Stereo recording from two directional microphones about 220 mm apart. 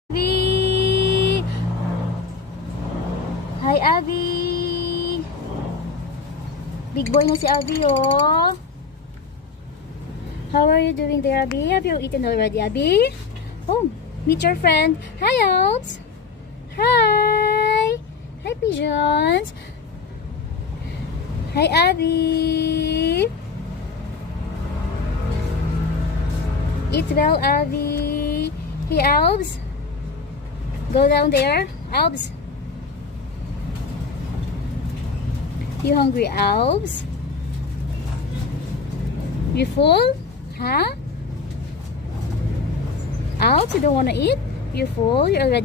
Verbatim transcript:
Abby! Hi, Abby! Big boy na si Abby, oh. How are you doing there, Abby? Have you eaten already, Abby? Oh, meet your friend. Hi, Alps. Hi. Hi, pigeons. Hi, Abby. Eat well, Abby. Hey, Alps. Go down there, Alps. You hungry, Alps? You full? Huh? Alps, you don't want to eat? You full? You already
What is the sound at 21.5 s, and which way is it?
Speech, 50° left (ahead or behind).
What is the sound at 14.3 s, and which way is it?
Speech, 50° left (ahead or behind).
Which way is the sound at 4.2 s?
45° left (ahead or behind).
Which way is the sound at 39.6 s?
50° left (ahead or behind).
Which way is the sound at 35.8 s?
45° left (ahead or behind).